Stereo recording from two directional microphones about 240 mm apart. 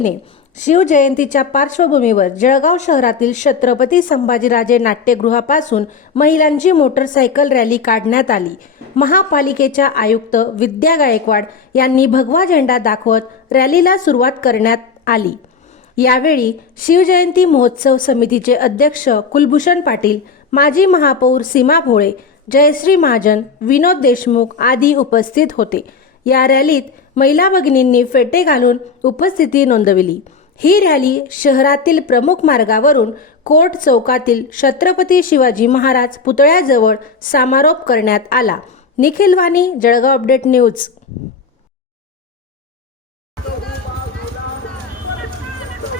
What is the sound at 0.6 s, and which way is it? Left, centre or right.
Speech, left.